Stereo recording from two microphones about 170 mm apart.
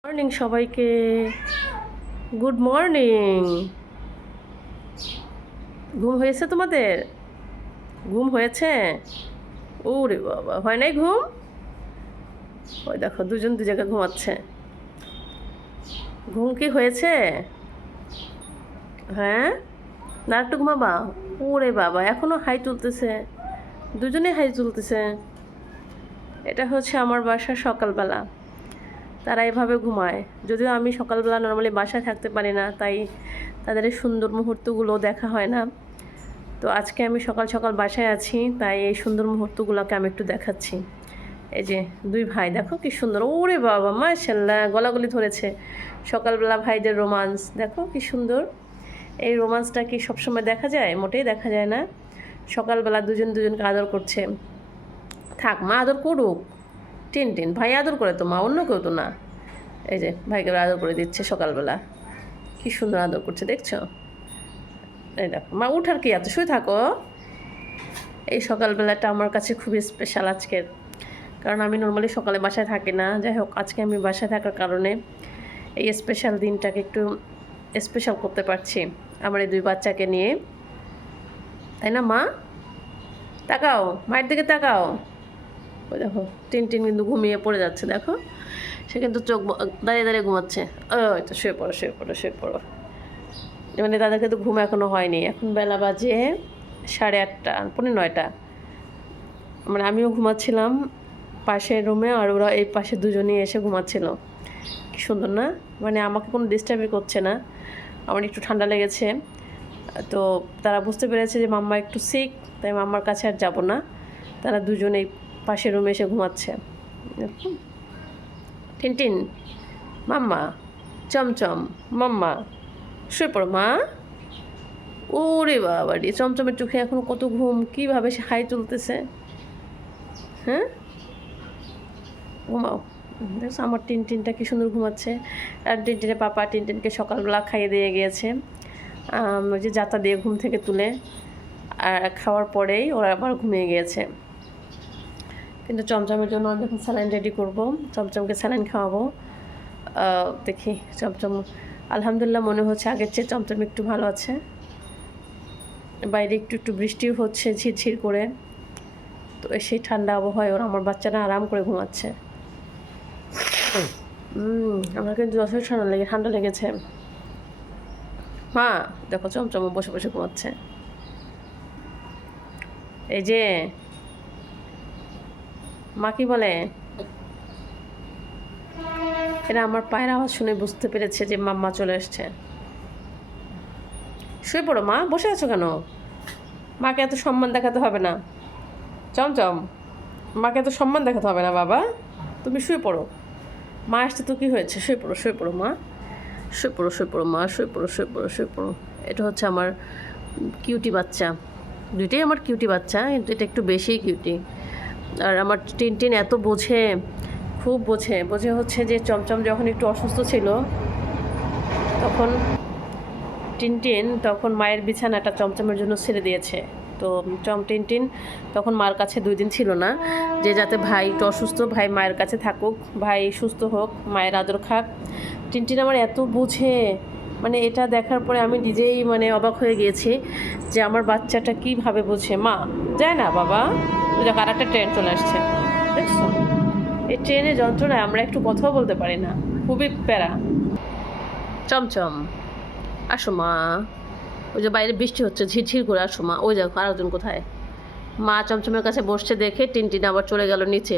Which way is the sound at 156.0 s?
10° left (ahead or behind).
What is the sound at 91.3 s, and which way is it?
A woman's voice, 10° left (ahead or behind).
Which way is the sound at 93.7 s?
15° left (ahead or behind).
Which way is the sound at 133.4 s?
15° left (ahead or behind).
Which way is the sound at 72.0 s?
15° left (ahead or behind).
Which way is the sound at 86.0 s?
15° left (ahead or behind).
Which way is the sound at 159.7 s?
20° left (ahead or behind).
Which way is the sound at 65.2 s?
15° left (ahead or behind).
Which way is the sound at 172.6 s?
10° left (ahead or behind).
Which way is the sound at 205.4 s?
20° left (ahead or behind).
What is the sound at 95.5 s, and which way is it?
A woman's voice, 30° left (ahead or behind).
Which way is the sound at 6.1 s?
5° left (ahead or behind).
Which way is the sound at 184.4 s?
20° left (ahead or behind).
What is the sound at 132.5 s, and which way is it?
Speech, 10° right (ahead or behind).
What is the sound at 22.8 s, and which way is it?
Speech, 10° left (ahead or behind).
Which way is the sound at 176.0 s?
10° left (ahead or behind).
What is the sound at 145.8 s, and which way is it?
A woman's voice, 25° left (ahead or behind).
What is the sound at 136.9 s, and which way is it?
A woman's voice, 10° left (ahead or behind).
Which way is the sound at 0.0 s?
Centre (ahead or behind).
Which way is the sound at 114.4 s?
15° left (ahead or behind).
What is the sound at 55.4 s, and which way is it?
A woman's voice, 15° left (ahead or behind).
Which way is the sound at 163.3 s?
15° left (ahead or behind).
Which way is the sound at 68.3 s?
15° left (ahead or behind).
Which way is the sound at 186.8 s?
15° left (ahead or behind).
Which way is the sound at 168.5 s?
10° left (ahead or behind).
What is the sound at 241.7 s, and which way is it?
Speech, 20° left (ahead or behind).